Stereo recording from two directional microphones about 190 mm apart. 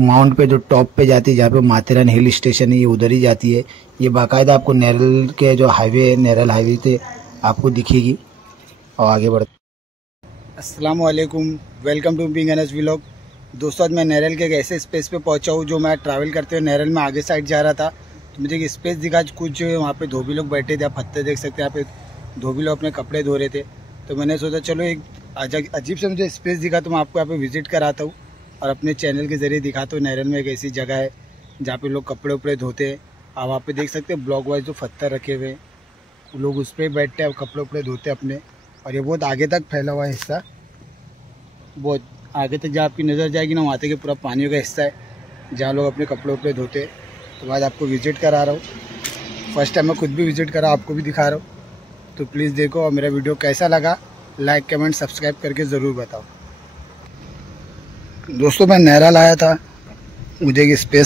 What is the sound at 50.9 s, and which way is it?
Speech, 15° left (ahead or behind).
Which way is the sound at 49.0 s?
5° left (ahead or behind).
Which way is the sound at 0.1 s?
35° right (ahead or behind).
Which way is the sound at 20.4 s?
Centre (ahead or behind).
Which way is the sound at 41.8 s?
10° right (ahead or behind).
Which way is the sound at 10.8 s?
Centre (ahead or behind).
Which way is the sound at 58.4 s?
5° left (ahead or behind).